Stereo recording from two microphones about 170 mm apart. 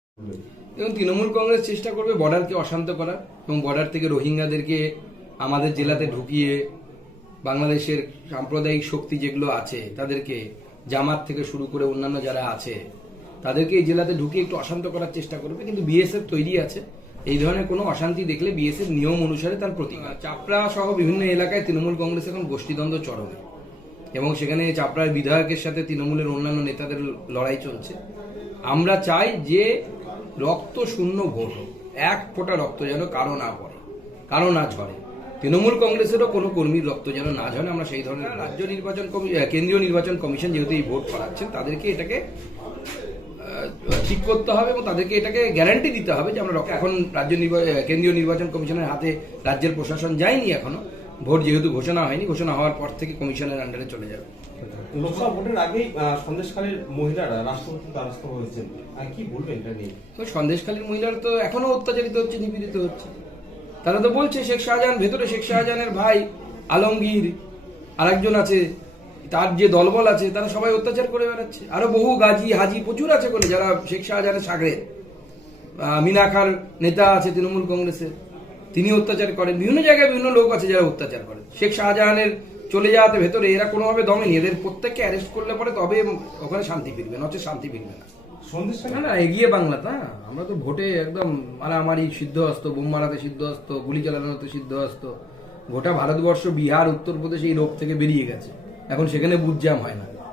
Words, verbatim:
এবং তৃণমূল কংগ্রেস চেষ্টা করবে বর্ডারকে অশান্ত করা এবং বর্ডার থেকে রোহিঙ্গাদেরকে আমাদের জেলাতে ঢুকিয়ে বাংলাদেশের সাম্প্রদায়িক শক্তি যেগুলো আছে তাদেরকে জামাত থেকে শুরু করে অন্যান্য যারা আছে তাদেরকে এই জেলাতে ঢুকিয়ে একটু অশান্ত করার চেষ্টা করবে। কিন্তু বিএসএফ তৈরি আছে, এই ধরনের কোনো অশান্তি দেখলে বিএসএফ নিয়ম অনুসারে তার প্রতিকার। চাপড়া সহ বিভিন্ন এলাকায় তৃণমূল কংগ্রেস এখন গোষ্ঠীদ্বন্দ্ব চরমে এবং সেখানে চাপড়ার বিধায়কের সাথে তৃণমূলের অন্যান্য নেতাদের লড়াই চলছে। আমরা চাই যে রক্ত শূন্য ভোট হোক, এক ফোঁটা রক্ত যেন কারো না পড়ে, কারো না ঝরে। তৃণমূল কংগ্রেসেরও কোনো কর্মীর রক্ত যেন না ঝরে, আমরা সেই ধরনের রাজ্য নির্বাচন কেন্দ্রীয় নির্বাচন কমিশন যেহেতু এই ভোট করাচ্ছেন তাদেরকে এটাকে ঠিক করতে হবে এবং তাদেরকে এটাকে গ্যারান্টি দিতে হবে যে আমরা এখন রাজ্য কেন্দ্রীয় নির্বাচন কমিশনের হাতে রাজ্যের প্রশাসন যায়নি এখনো, ভোট যেহেতু ঘোষণা হয়নি, ঘোষণা হওয়ার পর থেকে কমিশনের আন্ডারে চলে যাবে। লোকসভা ভোটের আগেই সন্দেশখালীর মহিলারা রাষ্ট্রপতির দ্বারস্থ হয়েছেন, কি বলবেন এটা নিয়ে? সন্দেশখালীর মহিলারা তো এখনো অত্যাচারিত হচ্ছে, নিপীড়িত হচ্ছে। তারা তো বলছে শেখ শাহজাহান, ভেতরে শেখ শাহজাহানের ভাই আলমগীর আরেকজন আছে, তার যে দলবল আছে তারা সবাই অত্যাচার করে বেড়াচ্ছে। আরো বহু গাজী হাজি প্রচুর আছে বলে যারা শেখ শাহজাহানের সাগরে, মিনা খার নেতা আছে তৃণমূল কংগ্রেসের, তিনি অত্যাচার করেন। বিভিন্ন জায়গায় বিভিন্ন লোক আছে যারা অত্যাচার করেন। শেখ শাহজাহানের চলে যাওয়াতে ভেতরে এরা কোনোভাবে দমেনি, এদের প্রত্যেককে অ্যারেস্ট করলে পরে তবে ওখানে শান্তি ফিরবে, নচে শান্তি ফিরবে না। না না এগিয়ে বাংলা তা আমরা তো ভোটে একদম মারামারি সিদ্ধহস্ত, বোম মারাতে সিদ্ধহস্ত, গুলি চালানোতে সিদ্ধহস্ত। গোটা ভারতবর্ষ, বিহার, উত্তরপ্রদেশ এই রোগ থেকে বেরিয়ে গেছে, এখন সেখানে বুথ জ্যাম হয় না।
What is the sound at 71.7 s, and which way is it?
A man's voice, 10° left (ahead or behind).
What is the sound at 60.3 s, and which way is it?
A man's voice, 15° left (ahead or behind).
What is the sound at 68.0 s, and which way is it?
A man's voice, 15° left (ahead or behind).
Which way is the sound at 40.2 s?
15° left (ahead or behind).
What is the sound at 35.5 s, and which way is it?
Speech, 15° left (ahead or behind).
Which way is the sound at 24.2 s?
15° left (ahead or behind).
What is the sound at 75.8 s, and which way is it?
A man's voice, 15° left (ahead or behind).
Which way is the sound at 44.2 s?
15° left (ahead or behind).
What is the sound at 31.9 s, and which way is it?
Speech, 10° left (ahead or behind).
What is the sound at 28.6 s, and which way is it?
Speech, 15° left (ahead or behind).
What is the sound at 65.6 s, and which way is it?
A man's voice, 15° left (ahead or behind).